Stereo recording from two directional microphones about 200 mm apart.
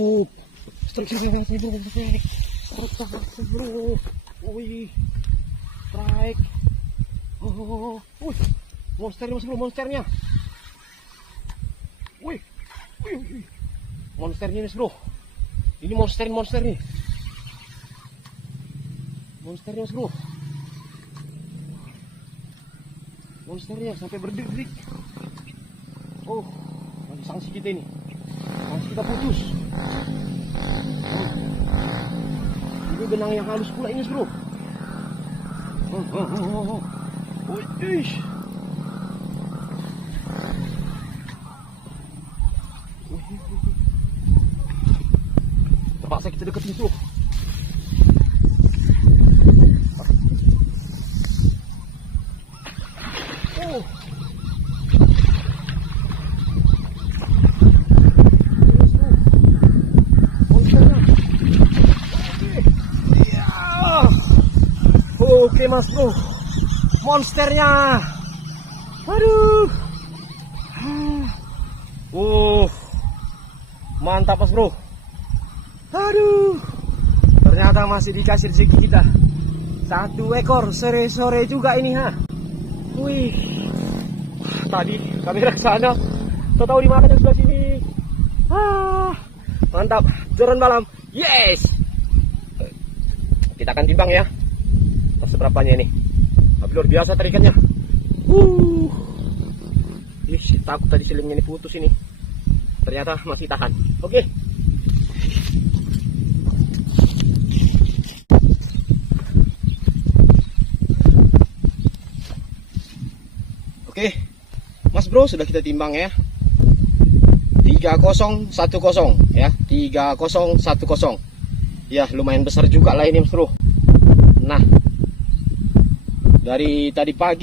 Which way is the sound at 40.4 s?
20° right (ahead or behind).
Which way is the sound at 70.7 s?
10° right (ahead or behind).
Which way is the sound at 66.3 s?
35° left (ahead or behind).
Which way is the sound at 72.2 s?
10° right (ahead or behind).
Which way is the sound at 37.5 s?
5° left (ahead or behind).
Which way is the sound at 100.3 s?
10° right (ahead or behind).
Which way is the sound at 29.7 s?
20° right (ahead or behind).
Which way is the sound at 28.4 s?
20° right (ahead or behind).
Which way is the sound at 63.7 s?
15° right (ahead or behind).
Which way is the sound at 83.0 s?
10° right (ahead or behind).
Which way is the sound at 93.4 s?
10° right (ahead or behind).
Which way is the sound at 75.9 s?
15° right (ahead or behind).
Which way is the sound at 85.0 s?
10° right (ahead or behind).